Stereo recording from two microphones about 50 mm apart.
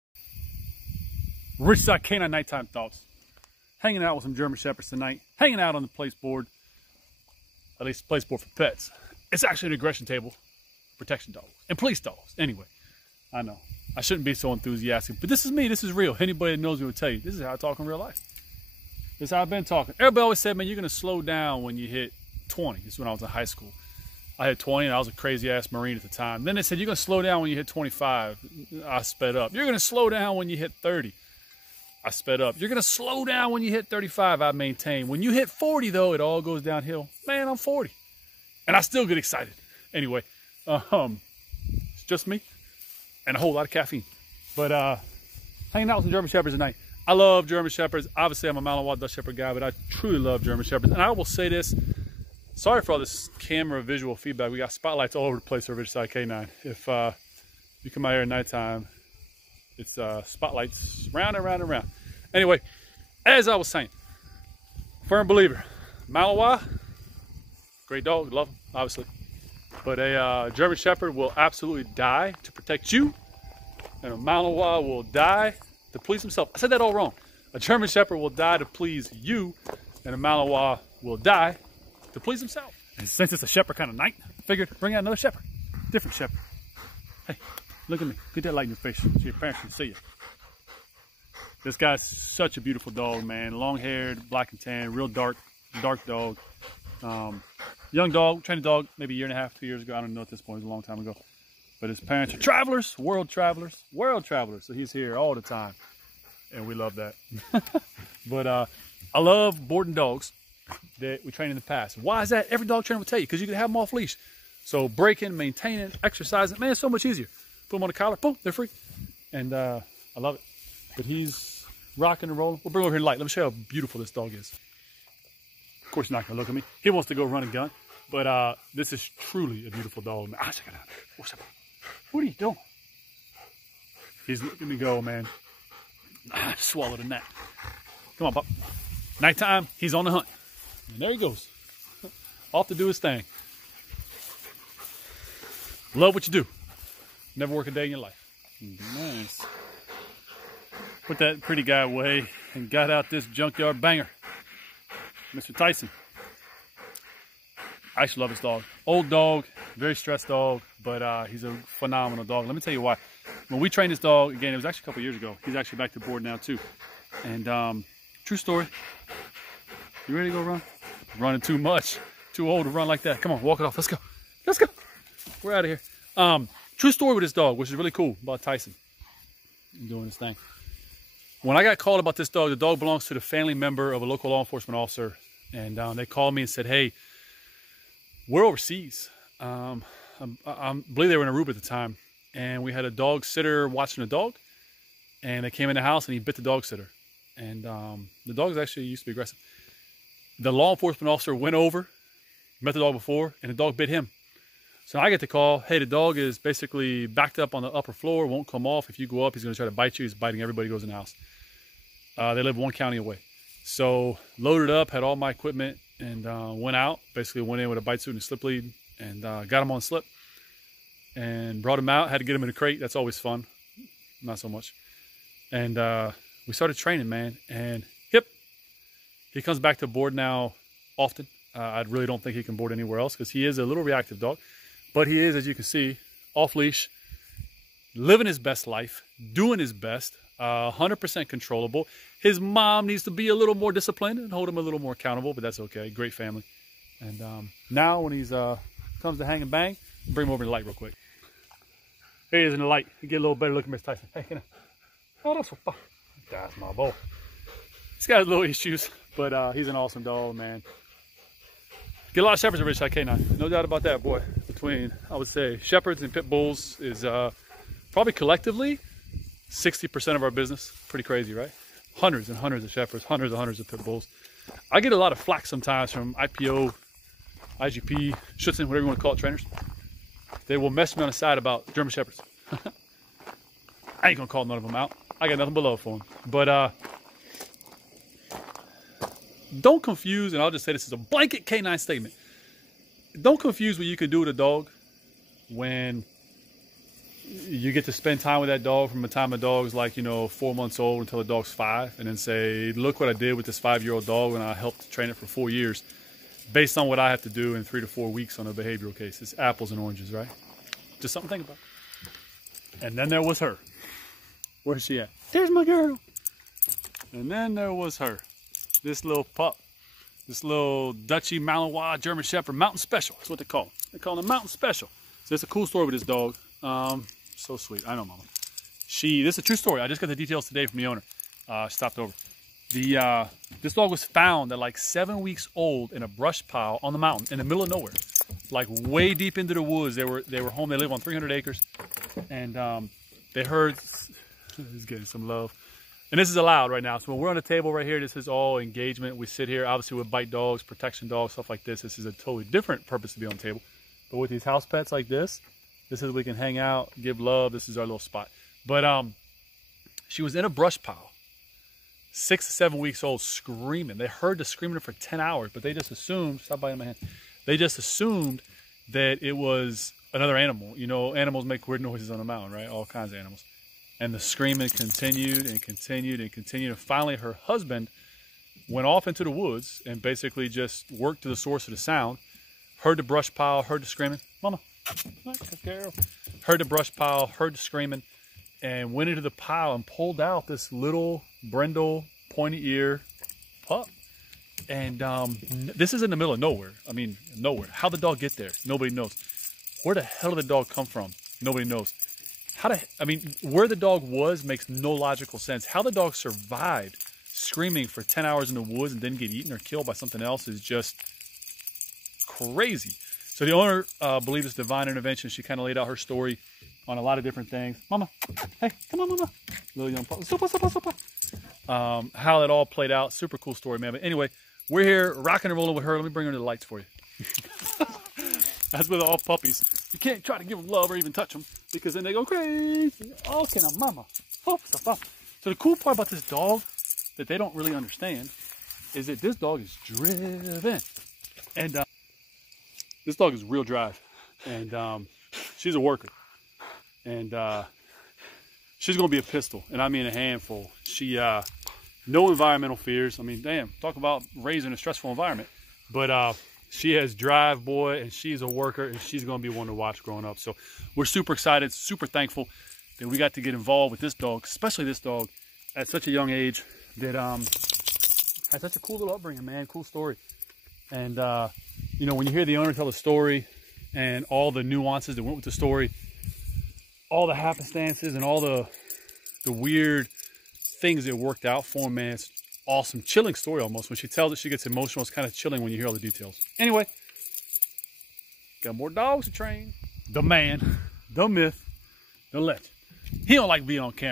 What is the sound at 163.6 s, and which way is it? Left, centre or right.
Speech, centre.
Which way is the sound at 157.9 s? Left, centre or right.
Left.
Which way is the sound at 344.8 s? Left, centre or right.
Left.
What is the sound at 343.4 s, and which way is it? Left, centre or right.
Speech, centre.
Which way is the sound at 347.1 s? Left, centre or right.
Left.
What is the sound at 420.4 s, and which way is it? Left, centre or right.
Speech, centre.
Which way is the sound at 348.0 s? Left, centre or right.
Left.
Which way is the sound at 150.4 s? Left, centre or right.
Right.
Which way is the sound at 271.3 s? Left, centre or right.
Centre.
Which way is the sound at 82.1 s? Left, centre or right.
Centre.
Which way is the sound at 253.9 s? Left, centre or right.
Left.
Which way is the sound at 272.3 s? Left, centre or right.
Right.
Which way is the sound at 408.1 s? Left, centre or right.
Centre.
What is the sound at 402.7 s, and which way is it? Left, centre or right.
Speech, centre.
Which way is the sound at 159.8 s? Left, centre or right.
Left.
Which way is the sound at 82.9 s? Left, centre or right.
Left.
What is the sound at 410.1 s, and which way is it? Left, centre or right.
Speech, centre.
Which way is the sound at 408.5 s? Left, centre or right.
Left.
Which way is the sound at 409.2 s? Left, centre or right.
Centre.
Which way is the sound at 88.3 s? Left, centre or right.
Left.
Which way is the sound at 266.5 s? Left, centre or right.
Centre.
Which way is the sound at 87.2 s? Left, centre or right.
Left.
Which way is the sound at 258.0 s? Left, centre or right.
Left.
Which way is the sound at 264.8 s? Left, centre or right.
Right.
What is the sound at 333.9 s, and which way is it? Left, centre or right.
Speech, centre.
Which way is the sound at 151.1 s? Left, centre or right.
Left.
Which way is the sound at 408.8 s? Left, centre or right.
Centre.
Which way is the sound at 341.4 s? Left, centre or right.
Right.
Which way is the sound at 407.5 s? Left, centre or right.
Left.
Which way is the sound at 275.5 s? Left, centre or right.
Centre.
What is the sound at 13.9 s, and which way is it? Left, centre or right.
Speech, centre.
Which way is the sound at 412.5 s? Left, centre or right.
Centre.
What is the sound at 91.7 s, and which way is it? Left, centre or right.
Speech, left.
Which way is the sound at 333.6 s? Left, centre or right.
Right.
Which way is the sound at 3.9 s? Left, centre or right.
Left.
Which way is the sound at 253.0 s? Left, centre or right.
Left.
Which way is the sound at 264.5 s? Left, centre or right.
Right.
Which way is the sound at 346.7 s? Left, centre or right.
Left.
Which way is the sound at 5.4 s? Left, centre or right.
Left.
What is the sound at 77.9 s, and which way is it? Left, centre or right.
Speech, left.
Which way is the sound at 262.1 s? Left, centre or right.
Centre.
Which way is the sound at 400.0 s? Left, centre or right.
Centre.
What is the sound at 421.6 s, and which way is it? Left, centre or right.
Speech, left.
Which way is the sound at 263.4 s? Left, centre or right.
Centre.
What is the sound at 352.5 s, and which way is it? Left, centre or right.
Speech, centre.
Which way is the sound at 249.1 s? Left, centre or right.
Left.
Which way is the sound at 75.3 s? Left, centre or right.
Centre.